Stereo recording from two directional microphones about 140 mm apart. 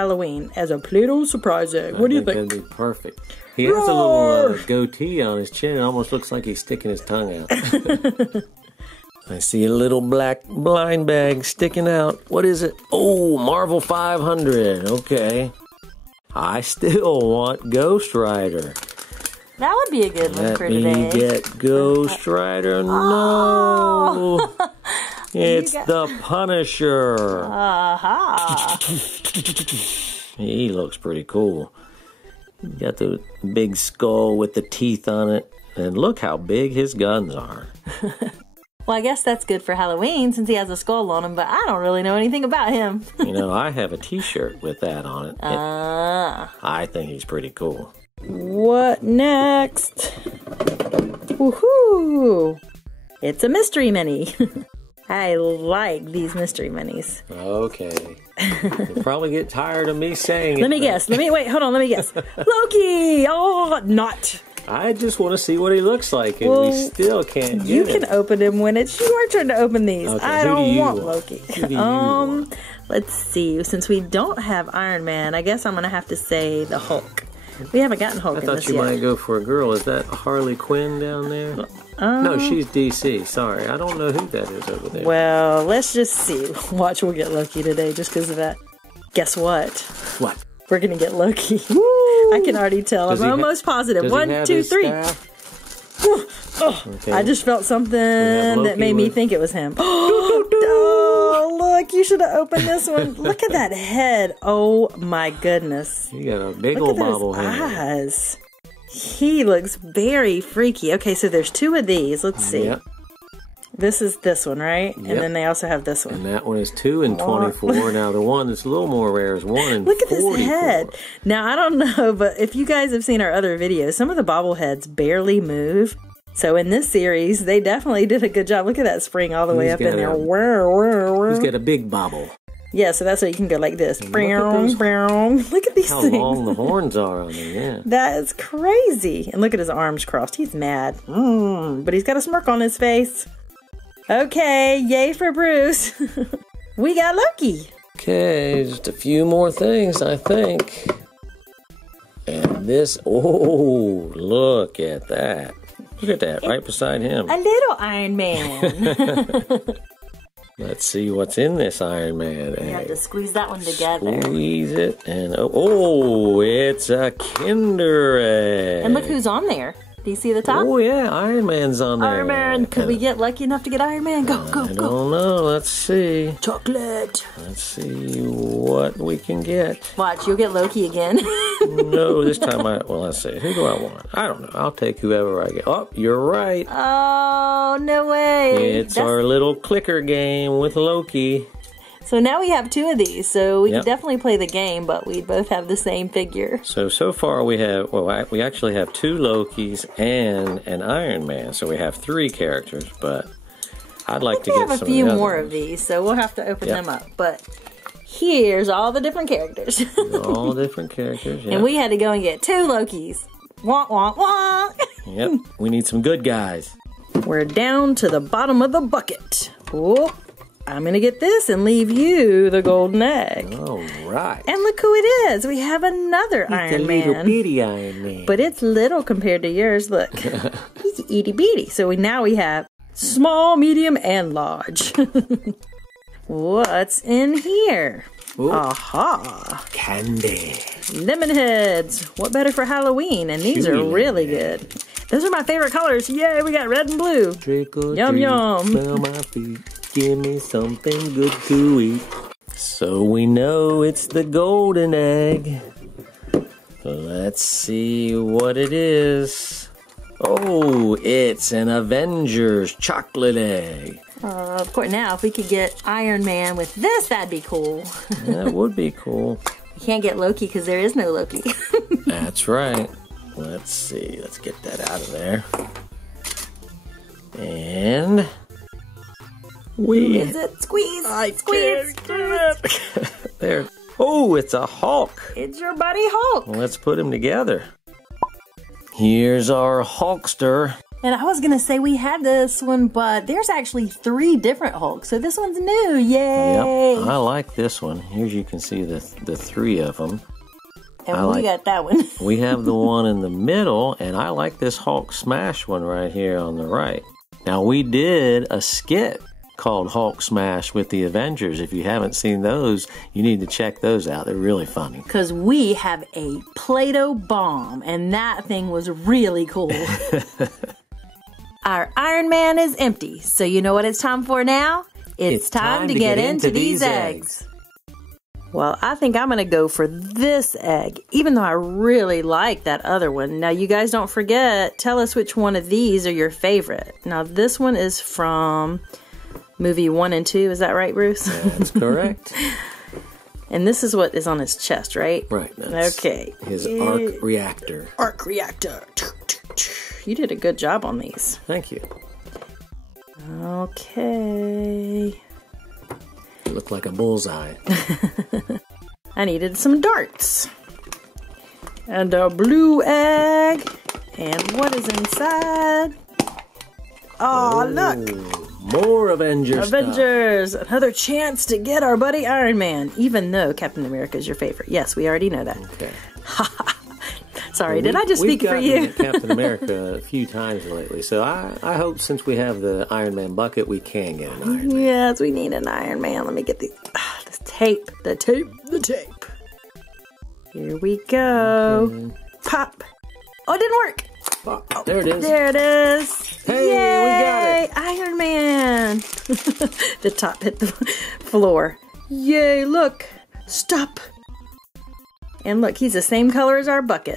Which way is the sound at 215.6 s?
Centre (ahead or behind).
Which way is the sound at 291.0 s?
25° right (ahead or behind).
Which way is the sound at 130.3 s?
Centre (ahead or behind).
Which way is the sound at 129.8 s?
25° right (ahead or behind).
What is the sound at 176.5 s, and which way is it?
Speech, 20° right (ahead or behind).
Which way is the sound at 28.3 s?
50° right (ahead or behind).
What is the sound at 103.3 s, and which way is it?
Speech, centre (ahead or behind).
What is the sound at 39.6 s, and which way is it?
A woman's voice, 40° right (ahead or behind).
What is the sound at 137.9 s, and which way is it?
Speech, centre (ahead or behind).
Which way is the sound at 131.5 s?
25° right (ahead or behind).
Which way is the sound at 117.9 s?
30° right (ahead or behind).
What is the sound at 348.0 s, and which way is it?
Speech, centre (ahead or behind).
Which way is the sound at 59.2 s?
75° right (ahead or behind).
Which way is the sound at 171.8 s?
10° right (ahead or behind).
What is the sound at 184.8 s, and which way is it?
Speech, 40° left (ahead or behind).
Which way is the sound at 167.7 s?
Centre (ahead or behind).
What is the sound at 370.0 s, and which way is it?
Speech, centre (ahead or behind).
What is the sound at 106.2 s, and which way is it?
Speech, 30° right (ahead or behind).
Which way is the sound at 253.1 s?
15° right (ahead or behind).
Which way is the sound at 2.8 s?
70° right (ahead or behind).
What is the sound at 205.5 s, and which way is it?
Speech, 25° right (ahead or behind).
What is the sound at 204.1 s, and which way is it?
Speech, centre (ahead or behind).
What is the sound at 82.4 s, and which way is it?
Speech, 10° left (ahead or behind).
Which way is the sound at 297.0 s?
Centre (ahead or behind).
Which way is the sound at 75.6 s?
5° left (ahead or behind).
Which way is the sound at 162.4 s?
40° left (ahead or behind).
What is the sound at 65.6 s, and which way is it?
Speech, 25° right (ahead or behind).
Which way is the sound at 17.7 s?
25° left (ahead or behind).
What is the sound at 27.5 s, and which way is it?
A woman's voice, 35° right (ahead or behind).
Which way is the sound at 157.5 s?
45° left (ahead or behind).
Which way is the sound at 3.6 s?
15° left (ahead or behind).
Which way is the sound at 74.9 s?
45° right (ahead or behind).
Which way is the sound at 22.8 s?
Centre (ahead or behind).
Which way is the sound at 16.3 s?
5° right (ahead or behind).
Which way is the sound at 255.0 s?
45° left (ahead or behind).